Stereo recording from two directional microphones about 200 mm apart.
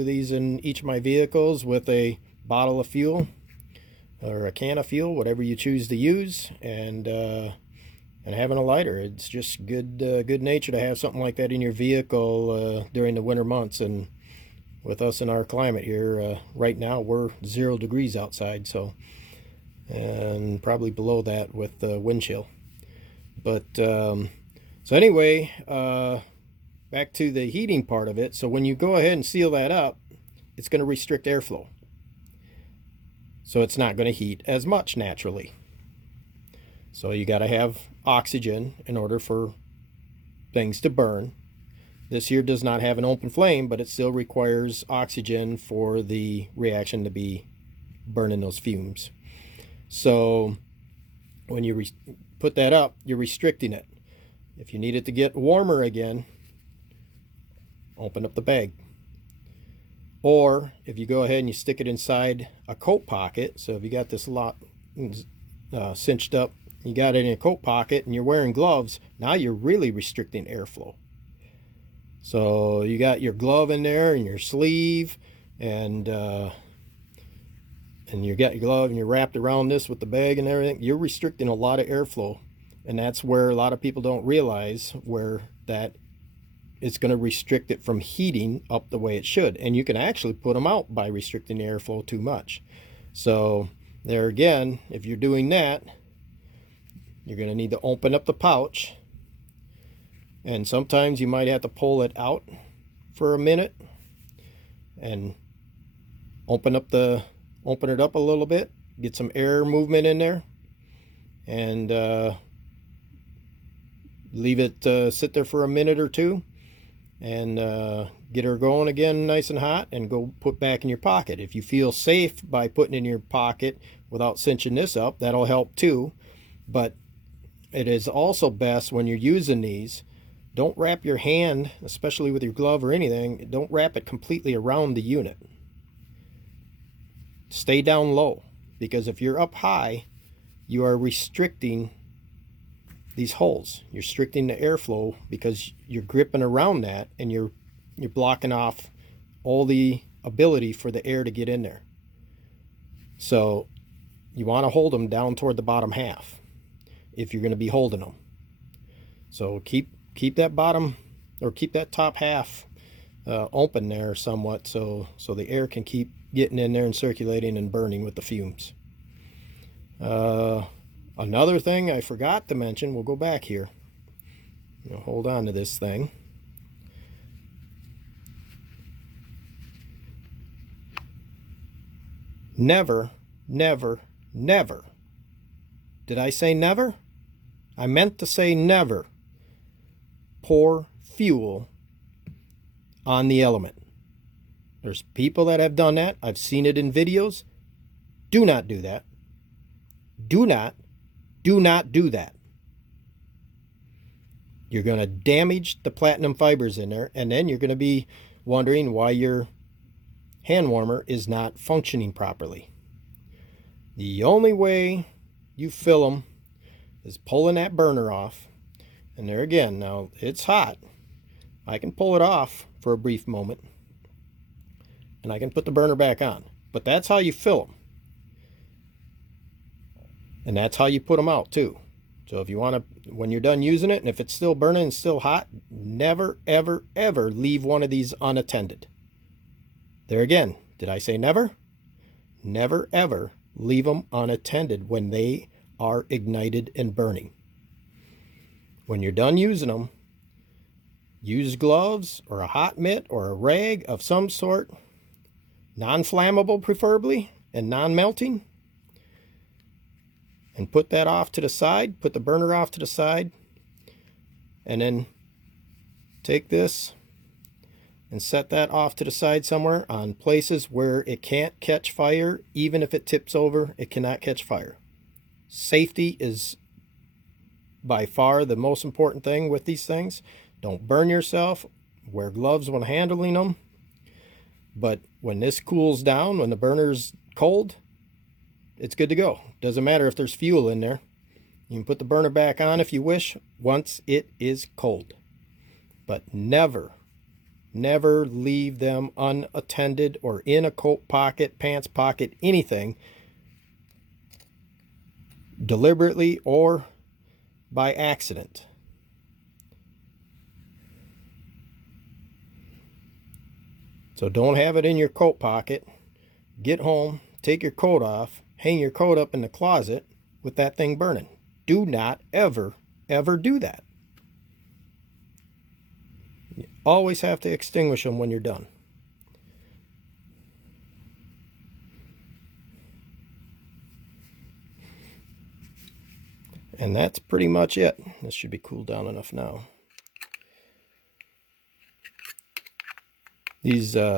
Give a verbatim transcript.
These in each of my vehicles with a bottle of fuel or a can of fuel, whatever you choose to use, and uh, and having a lighter. It's just good uh, good nature to have something like that in your vehicle uh, during the winter months. And with us in our climate here uh, right now, we're zero degrees outside, so and probably below that with the wind chill. But um, so anyway, uh, back to the heating part of it. So when you go ahead and seal that up, it's going to restrict airflow. So it's not going to heat as much naturally. So you got to have oxygen in order for things to burn. This here does not have an open flame, but it still requires oxygen for the reaction to be burning those fumes. So when you re put that up, you're restricting it. If you need it to get warmer again, open up the bag. Or if you go ahead and you stick it inside a coat pocket, so if you got this lot uh, cinched up, you got it in a coat pocket and you're wearing gloves, now you're really restricting airflow. So you got your glove in there and your sleeve, and uh, and you got your glove and you're wrapped around this with the bag and everything. You're restricting a lot of airflow, and that's where a lot of people don't realize where that it's going to restrict it from heating up the way it should. And you can actually put them out by restricting the airflow too much. So there again, if you're doing that, you're going to need to open up the pouch, and sometimes you might have to pull it out for a minute and open up the open it up a little bit, get some air movement in there, and uh, leave it uh, sit there for a minute or two, and uh, get her going again nice and hot, and go put back in your pocket. If you feel safe by putting it in your pocket without cinching this up, that'll help too. But it is also best when you're using these, don't wrap your hand, especially with your glove or anything, don't wrap it completely around the unit. Stay down low, because if you're up high, you are restricting these holes. You're restricting the airflow because you're gripping around that, and you're you're blocking off all the ability for the air to get in there. So you want to hold them down toward the bottom half if you're going to be holding them. So keep keep that bottom or keep that top half uh, open there somewhat, so so the air can keep getting in there and circulating and burning with the fumes. Uh, another thing I forgot to mention, we'll go back here. You know, hold on to this thing. Never, never, never. Did I say never? I meant to say never. pour fuel on the element. There's people that have done that. I've seen it in videos. Do not do that. Do not, do not do that. You're going to damage the platinum fibers in there, and then you're going to be wondering why your hand warmer is not functioning properly. The only way you fill them is pulling that burner off. And there again, now it's hot. I can pull it off for a brief moment, and I can put the burner back on. But that's how you fill them. And that's how you put them out too. So if you want to, when you're done using it, and if it's still burning and still hot, never, ever, ever leave one of these unattended. There again, did I say never? Never, ever leave them unattended when they are ignited and burning. When you're done using them, use gloves or a hot mitt or a rag of some sort, non-flammable preferably and non-melting, and put that off to the side, put the burner off to the side, and then take this and set that off to the side somewhere on places where it can't catch fire. Even if it tips over, it cannot catch fire. Safety is by far the most important thing with these things. Don't burn yourself. Wear gloves when handling them. But when this cools down, when the burner's cold, it's good to go. Doesn't matter if there's fuel in there. You can put the burner back on if you wish once it is cold. But never, never leave them unattended or in a coat pocket, pants pocket, anything, deliberately or by accident. So don't have it in your coat pocket. Get home, take your coat off, hang your coat up in the closet with that thing burning. Do not ever, ever do that. You always have to extinguish them when you're done. And that's pretty much it. This should be cooled down enough now. These uh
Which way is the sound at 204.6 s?
35° right (ahead or behind).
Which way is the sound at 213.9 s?
35° right (ahead or behind).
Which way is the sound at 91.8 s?
40° right (ahead or behind).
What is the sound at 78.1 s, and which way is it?
Speech, 35° right (ahead or behind).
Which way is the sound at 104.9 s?
40° right (ahead or behind).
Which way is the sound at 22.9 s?
40° right (ahead or behind).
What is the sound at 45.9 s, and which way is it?
Speech, 40° right (ahead or behind).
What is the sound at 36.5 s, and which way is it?
Speech, 40° right (ahead or behind).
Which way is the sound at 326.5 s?
35° right (ahead or behind).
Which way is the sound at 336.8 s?
35° right (ahead or behind).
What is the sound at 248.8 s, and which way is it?
Speech, 35° right (ahead or behind).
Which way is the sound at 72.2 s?
40° right (ahead or behind).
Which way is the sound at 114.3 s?
40° right (ahead or behind).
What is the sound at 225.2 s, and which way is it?
Speech, 35° right (ahead or behind).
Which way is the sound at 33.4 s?
40° right (ahead or behind).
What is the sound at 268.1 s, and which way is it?
Speech, 40° right (ahead or behind).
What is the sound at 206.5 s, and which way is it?
Speech, 35° right (ahead or behind).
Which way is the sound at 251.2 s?
35° right (ahead or behind).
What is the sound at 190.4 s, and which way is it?
Speech, 40° right (ahead or behind).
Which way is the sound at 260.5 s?
35° right (ahead or behind).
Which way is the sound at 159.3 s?
40° right (ahead or behind).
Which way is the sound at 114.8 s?
40° right (ahead or behind).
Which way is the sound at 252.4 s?
40° right (ahead or behind).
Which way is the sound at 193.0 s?
35° right (ahead or behind).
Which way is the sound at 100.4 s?
40° right (ahead or behind).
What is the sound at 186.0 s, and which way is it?
Speech, 40° right (ahead or behind).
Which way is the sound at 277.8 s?
35° right (ahead or behind).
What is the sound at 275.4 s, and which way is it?
Speech, 40° right (ahead or behind).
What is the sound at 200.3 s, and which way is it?
Speech, 35° right (ahead or behind).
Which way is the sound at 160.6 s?
35° right (ahead or behind).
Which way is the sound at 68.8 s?
40° right (ahead or behind).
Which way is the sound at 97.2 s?
35° right (ahead or behind).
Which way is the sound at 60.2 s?
40° right (ahead or behind).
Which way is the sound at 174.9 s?
40° right (ahead or behind).